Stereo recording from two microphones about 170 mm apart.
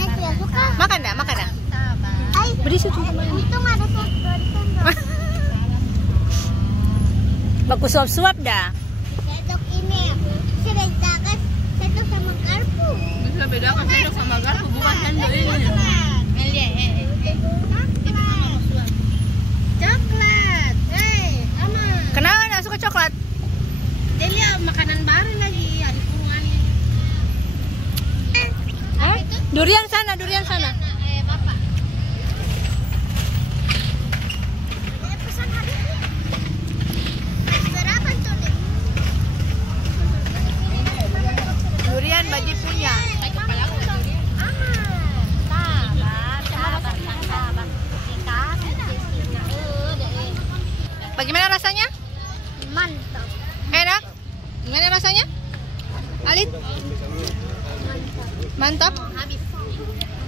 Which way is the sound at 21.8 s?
65° left (ahead or behind).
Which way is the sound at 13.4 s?
90° left.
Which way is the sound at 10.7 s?
50° left (ahead or behind).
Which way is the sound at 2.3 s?
25° left (ahead or behind).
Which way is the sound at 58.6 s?
30° right (ahead or behind).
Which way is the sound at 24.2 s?
85° left.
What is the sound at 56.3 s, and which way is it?
Vehicle, 35° right (ahead or behind).